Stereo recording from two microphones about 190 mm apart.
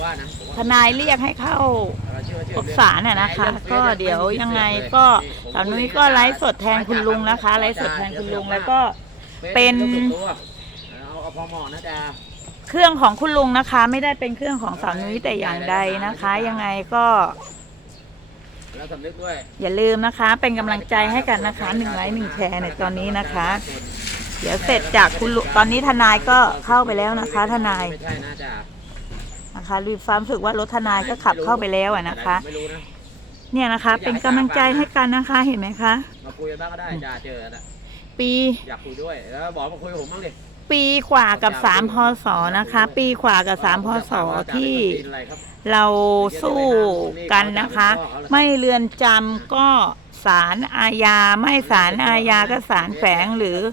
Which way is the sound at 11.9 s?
60° right (ahead or behind).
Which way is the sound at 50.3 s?
15° right (ahead or behind).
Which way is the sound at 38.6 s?
60° right (ahead or behind).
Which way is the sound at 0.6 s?
20° right (ahead or behind).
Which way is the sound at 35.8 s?
15° right (ahead or behind).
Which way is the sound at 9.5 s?
10° right (ahead or behind).